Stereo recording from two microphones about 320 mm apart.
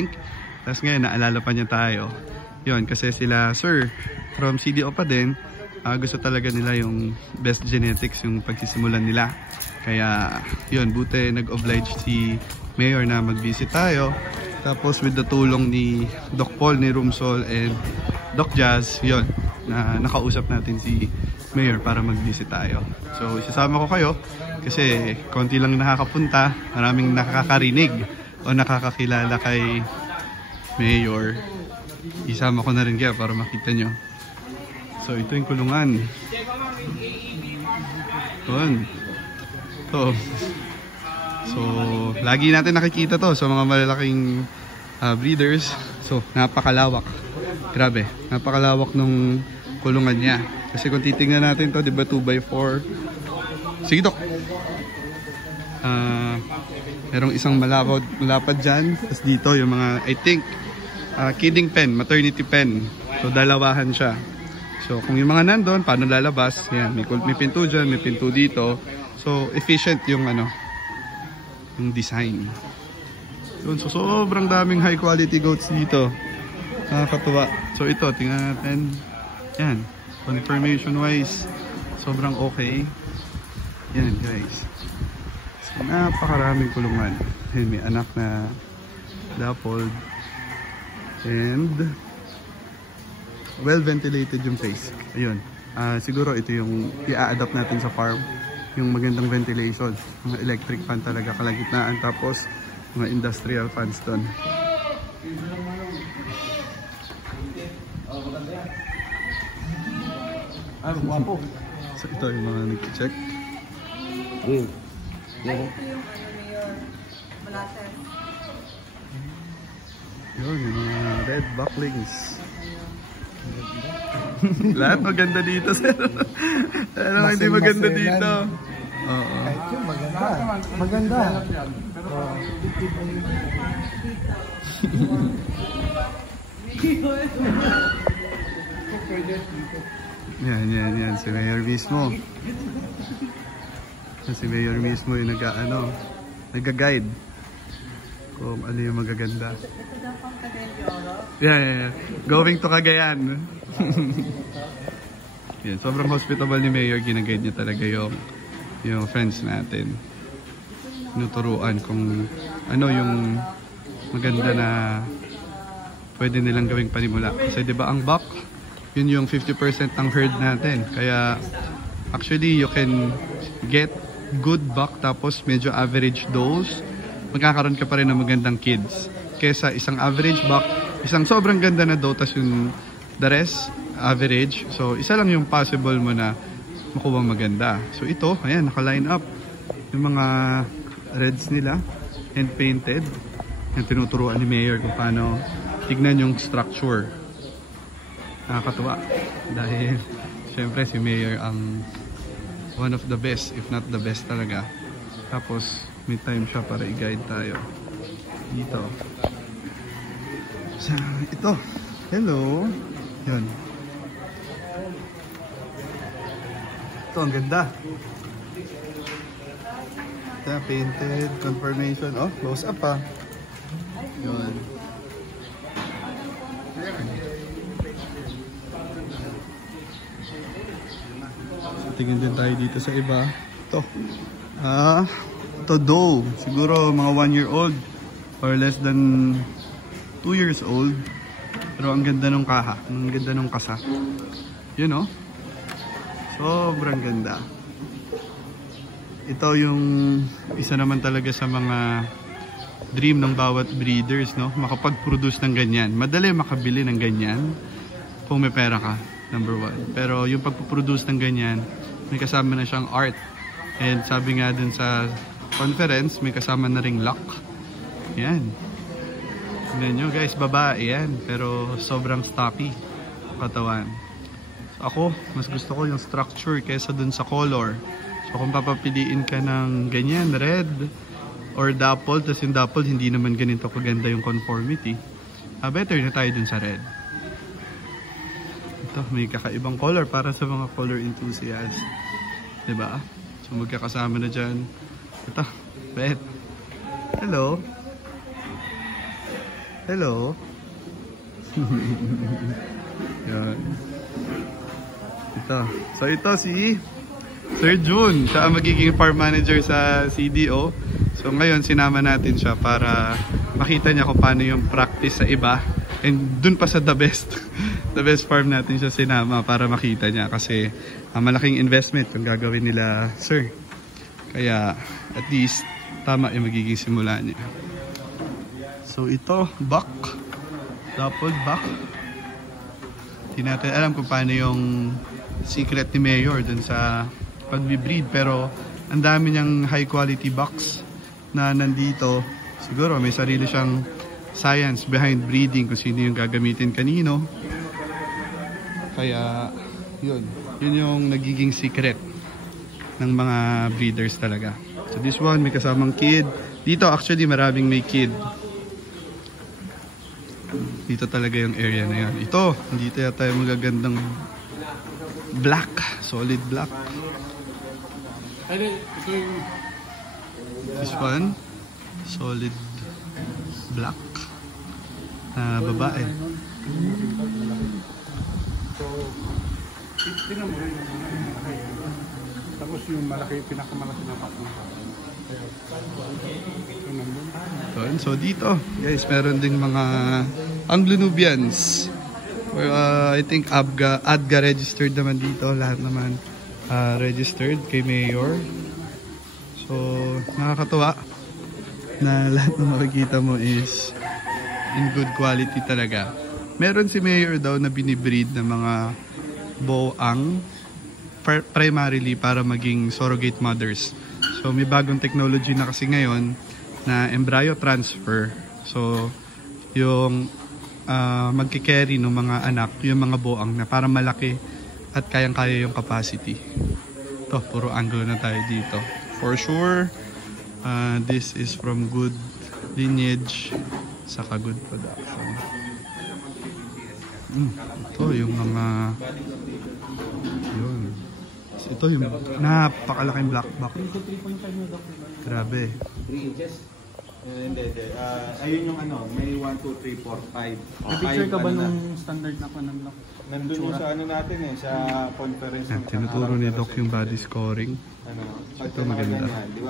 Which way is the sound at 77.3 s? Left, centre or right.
Centre.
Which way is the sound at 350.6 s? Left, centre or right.
Centre.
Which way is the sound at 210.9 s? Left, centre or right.
Centre.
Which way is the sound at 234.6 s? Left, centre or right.
Centre.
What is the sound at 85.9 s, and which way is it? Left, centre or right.
Speech, centre.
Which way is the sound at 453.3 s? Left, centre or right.
Centre.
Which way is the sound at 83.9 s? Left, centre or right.
Centre.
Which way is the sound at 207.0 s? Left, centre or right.
Centre.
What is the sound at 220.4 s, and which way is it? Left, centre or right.
Speech, centre.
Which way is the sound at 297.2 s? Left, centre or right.
Centre.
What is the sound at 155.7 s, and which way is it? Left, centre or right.
Speech, centre.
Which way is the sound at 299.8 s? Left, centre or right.
Centre.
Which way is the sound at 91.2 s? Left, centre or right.
Centre.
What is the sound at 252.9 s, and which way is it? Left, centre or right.
A man's voice, centre.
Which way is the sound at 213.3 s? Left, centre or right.
Centre.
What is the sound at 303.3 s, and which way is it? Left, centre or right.
A man's voice, centre.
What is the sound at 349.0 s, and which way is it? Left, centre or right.
A man's voice, centre.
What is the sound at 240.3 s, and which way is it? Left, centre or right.
A man's voice, centre.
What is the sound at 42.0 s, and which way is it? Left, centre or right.
A man's voice, centre.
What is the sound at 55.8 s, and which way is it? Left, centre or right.
A man's voice, centre.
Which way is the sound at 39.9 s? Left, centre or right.
Centre.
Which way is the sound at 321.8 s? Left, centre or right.
Centre.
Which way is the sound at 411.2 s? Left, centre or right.
Centre.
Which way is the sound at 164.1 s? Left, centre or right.
Centre.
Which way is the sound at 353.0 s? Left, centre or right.
Centre.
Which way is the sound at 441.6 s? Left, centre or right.
Centre.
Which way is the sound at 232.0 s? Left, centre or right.
Centre.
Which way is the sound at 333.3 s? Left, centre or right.
Centre.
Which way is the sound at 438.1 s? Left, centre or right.
Centre.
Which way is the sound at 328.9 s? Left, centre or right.
Centre.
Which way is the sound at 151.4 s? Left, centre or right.
Centre.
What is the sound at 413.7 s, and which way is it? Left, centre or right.
A man's voice, centre.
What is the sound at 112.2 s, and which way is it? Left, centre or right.
Speech, centre.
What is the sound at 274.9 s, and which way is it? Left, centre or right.
A man's voice, centre.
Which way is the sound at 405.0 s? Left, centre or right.
Centre.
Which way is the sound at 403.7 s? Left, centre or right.
Centre.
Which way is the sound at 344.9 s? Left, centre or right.
Centre.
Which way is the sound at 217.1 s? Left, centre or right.
Centre.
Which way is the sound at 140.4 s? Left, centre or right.
Centre.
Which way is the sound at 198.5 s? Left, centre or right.
Centre.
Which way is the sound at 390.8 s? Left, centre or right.
Centre.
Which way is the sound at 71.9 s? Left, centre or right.
Centre.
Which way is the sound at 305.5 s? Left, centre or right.
Centre.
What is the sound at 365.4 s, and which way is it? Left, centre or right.
A man's voice, centre.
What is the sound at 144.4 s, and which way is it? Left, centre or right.
A man's voice, centre.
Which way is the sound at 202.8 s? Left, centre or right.
Centre.